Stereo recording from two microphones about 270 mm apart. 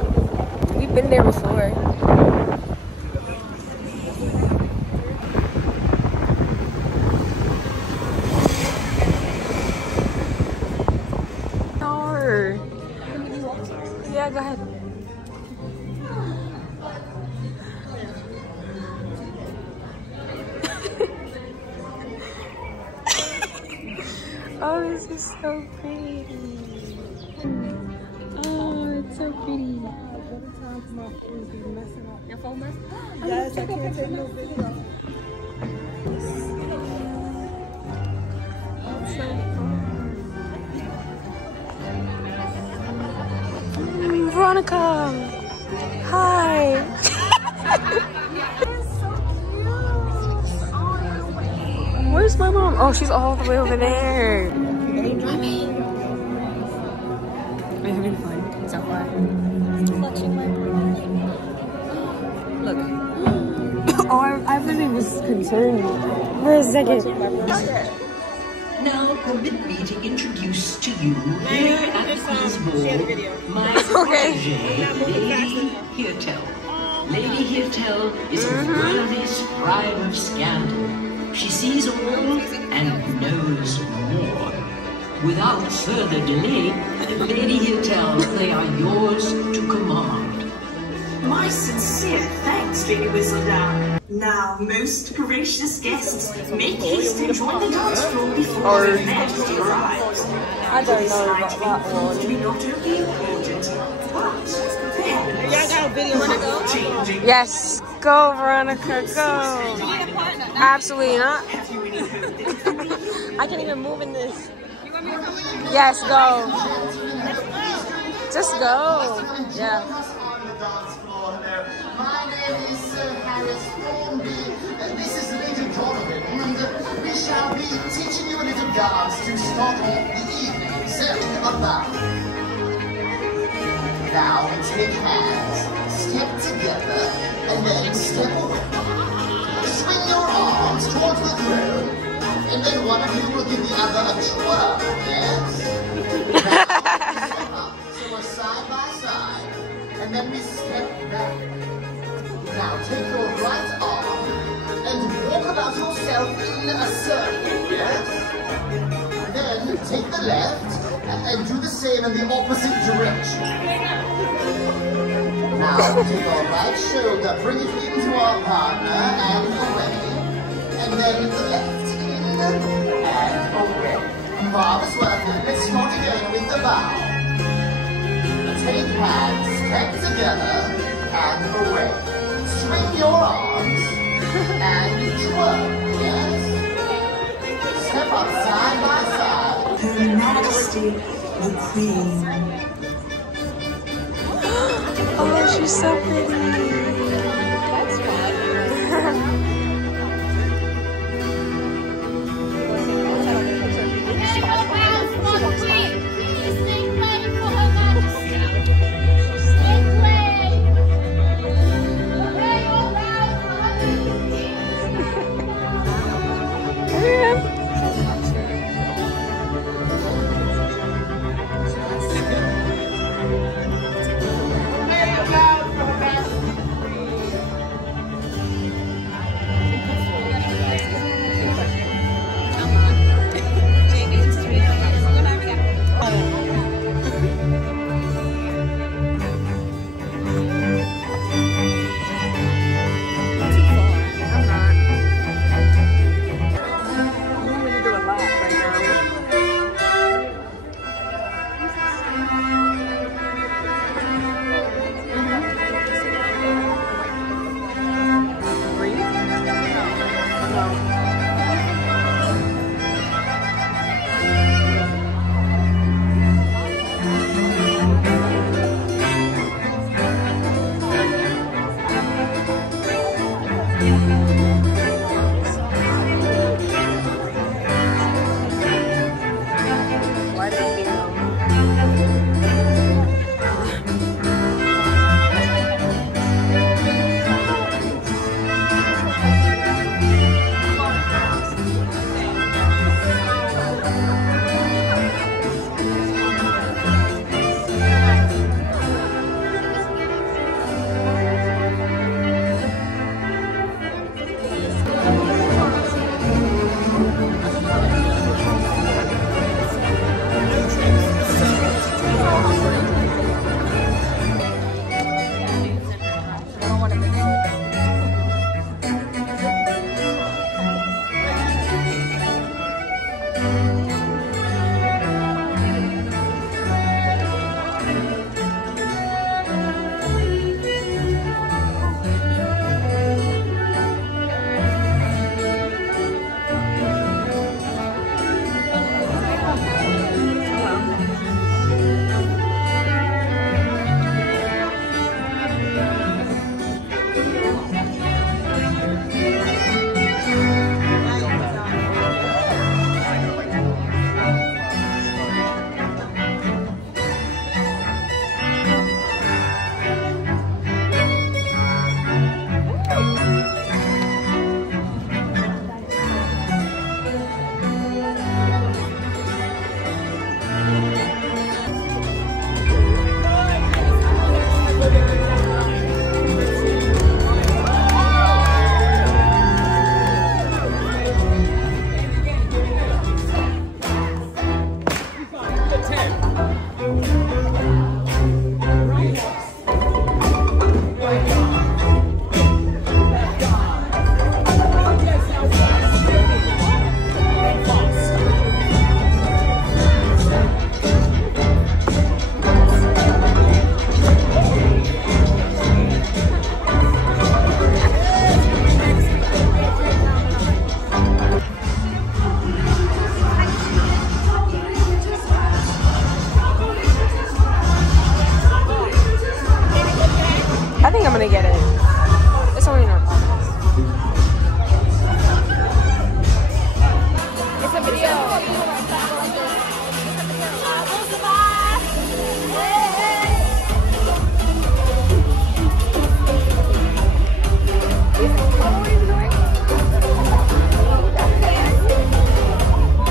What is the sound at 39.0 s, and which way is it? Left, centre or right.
Music, centre.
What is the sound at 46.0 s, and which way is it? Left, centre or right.
Music, centre.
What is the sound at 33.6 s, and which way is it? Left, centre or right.
Speech, centre.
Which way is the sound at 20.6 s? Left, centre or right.
Centre.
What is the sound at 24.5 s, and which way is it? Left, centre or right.
A woman's voice, centre.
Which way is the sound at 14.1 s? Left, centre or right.
Centre.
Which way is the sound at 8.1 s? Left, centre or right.
Centre.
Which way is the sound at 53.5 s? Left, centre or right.
Centre.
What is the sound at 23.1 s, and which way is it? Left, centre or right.
Rodents, centre.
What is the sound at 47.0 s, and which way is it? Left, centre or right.
Music, centre.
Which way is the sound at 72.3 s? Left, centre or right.
Right.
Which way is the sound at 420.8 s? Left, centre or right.
Centre.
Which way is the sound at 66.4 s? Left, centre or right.
Centre.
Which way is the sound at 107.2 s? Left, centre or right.
Centre.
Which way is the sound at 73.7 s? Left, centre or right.
Centre.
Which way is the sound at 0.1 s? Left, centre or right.
Centre.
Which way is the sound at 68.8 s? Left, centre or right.
Right.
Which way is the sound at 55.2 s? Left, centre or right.
Centre.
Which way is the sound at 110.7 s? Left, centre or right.
Centre.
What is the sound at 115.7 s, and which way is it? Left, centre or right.
Speech, centre.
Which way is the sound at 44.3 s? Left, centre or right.
Centre.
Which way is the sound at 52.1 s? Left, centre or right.
Centre.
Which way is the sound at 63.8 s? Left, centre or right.
Centre.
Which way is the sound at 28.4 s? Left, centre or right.
Left.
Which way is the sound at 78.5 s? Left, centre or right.
Centre.